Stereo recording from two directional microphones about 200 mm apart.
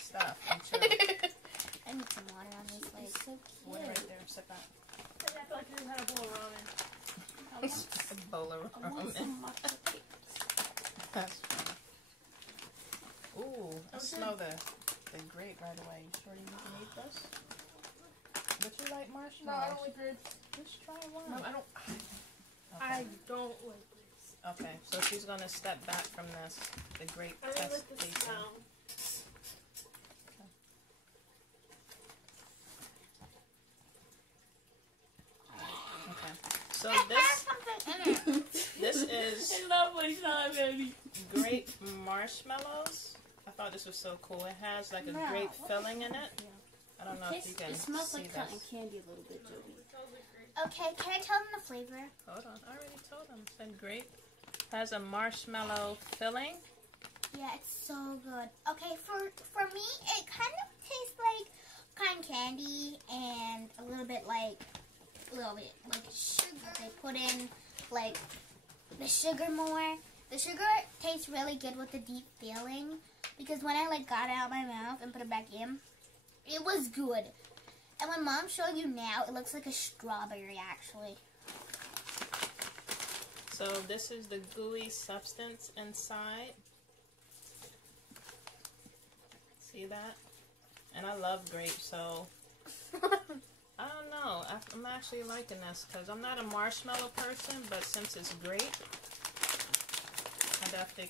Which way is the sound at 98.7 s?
Centre (ahead or behind).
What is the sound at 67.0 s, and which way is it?
Speech, 5° right (ahead or behind).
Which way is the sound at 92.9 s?
15° left (ahead or behind).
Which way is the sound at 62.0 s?
5° right (ahead or behind).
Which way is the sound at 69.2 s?
Centre (ahead or behind).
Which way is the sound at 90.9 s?
35° left (ahead or behind).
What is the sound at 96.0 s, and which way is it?
Speech, 15° left (ahead or behind).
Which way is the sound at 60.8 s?
5° right (ahead or behind).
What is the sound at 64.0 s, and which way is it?
Speech, 10° right (ahead or behind).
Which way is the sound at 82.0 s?
Centre (ahead or behind).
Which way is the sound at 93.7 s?
25° left (ahead or behind).